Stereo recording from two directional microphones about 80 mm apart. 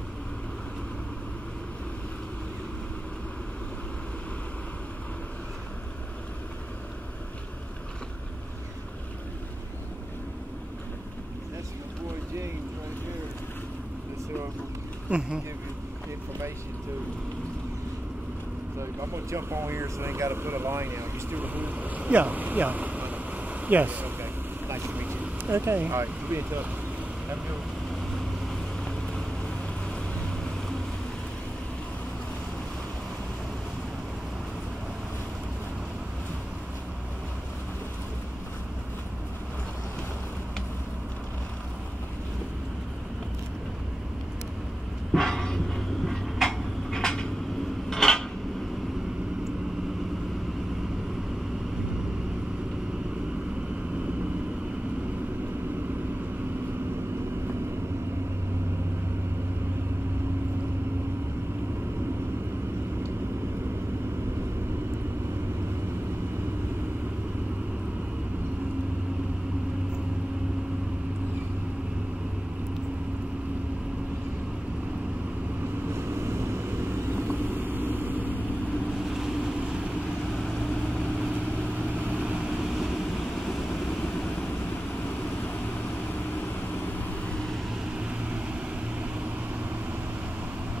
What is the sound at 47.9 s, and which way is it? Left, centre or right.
Dishes, centre.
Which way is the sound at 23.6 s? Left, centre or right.
Right.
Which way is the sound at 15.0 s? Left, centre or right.
Centre.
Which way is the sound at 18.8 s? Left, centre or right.
Right.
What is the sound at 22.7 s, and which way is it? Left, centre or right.
Waves, centre.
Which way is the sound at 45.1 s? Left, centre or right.
Centre.